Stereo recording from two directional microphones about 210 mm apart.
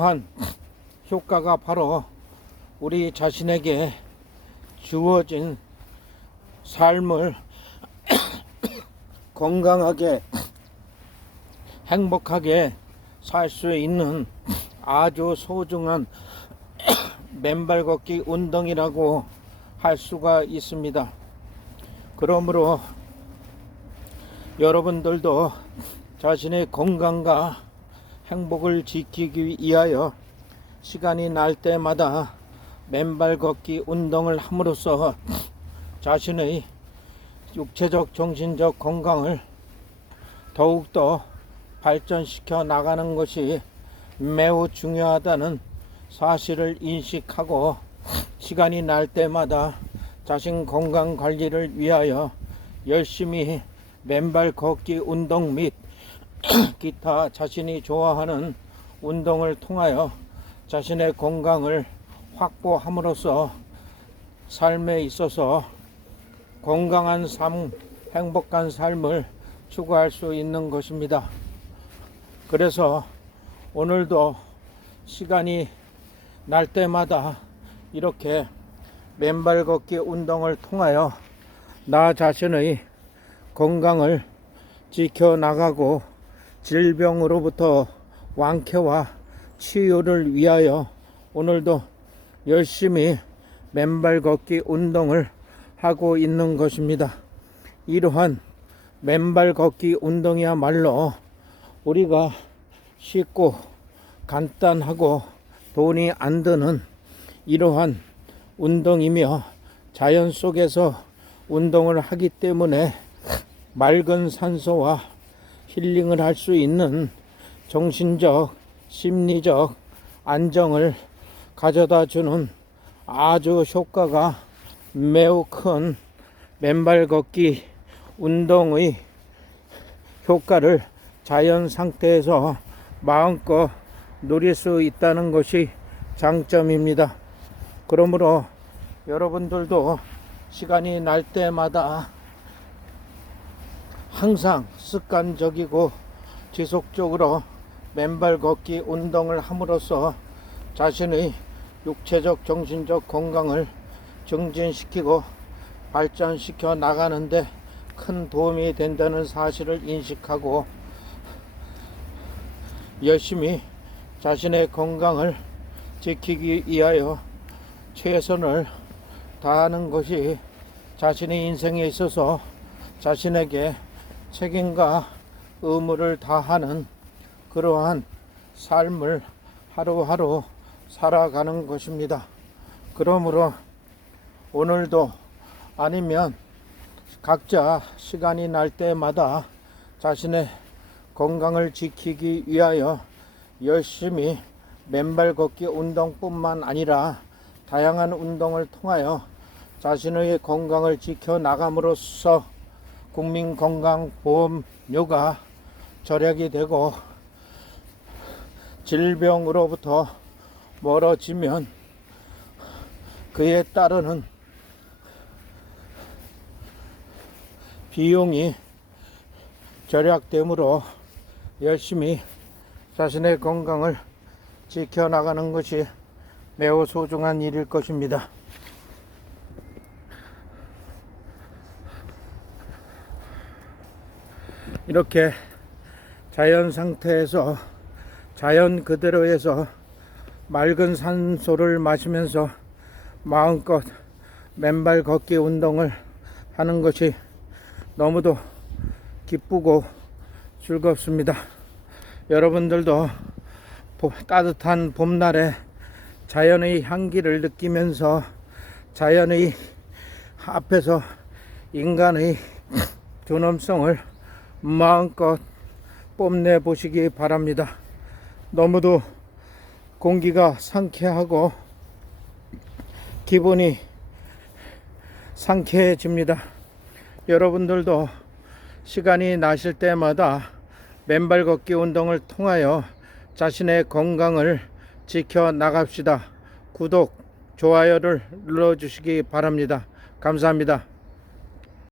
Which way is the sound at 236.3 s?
10° left (ahead or behind).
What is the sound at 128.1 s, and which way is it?
Speech, 5° left (ahead or behind).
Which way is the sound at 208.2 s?
25° left (ahead or behind).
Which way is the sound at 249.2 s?
15° left (ahead or behind).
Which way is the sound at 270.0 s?
15° left (ahead or behind).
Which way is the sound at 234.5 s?
5° left (ahead or behind).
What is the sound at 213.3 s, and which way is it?
Speech, 25° left (ahead or behind).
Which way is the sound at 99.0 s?
20° left (ahead or behind).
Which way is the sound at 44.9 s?
25° left (ahead or behind).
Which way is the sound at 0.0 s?
25° left (ahead or behind).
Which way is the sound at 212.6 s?
25° left (ahead or behind).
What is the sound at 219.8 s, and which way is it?
Speech, 25° left (ahead or behind).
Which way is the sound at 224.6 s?
15° left (ahead or behind).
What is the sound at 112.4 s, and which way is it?
A man's voice, 20° left (ahead or behind).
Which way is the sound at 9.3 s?
25° left (ahead or behind).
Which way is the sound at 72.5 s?
25° left (ahead or behind).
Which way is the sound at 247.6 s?
10° left (ahead or behind).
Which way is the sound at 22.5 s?
25° left (ahead or behind).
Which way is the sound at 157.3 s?
20° left (ahead or behind).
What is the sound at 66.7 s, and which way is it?
Speech, 25° left (ahead or behind).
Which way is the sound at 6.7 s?
25° left (ahead or behind).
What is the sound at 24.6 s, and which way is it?
Speech, 25° left (ahead or behind).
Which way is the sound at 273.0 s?
15° left (ahead or behind).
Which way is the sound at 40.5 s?
25° left (ahead or behind).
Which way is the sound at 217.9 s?
25° left (ahead or behind).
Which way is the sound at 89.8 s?
20° left (ahead or behind).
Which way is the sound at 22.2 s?
25° left (ahead or behind).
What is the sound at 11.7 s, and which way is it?
Speech, 25° left (ahead or behind).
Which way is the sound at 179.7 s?
25° left (ahead or behind).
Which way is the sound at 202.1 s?
25° left (ahead or behind).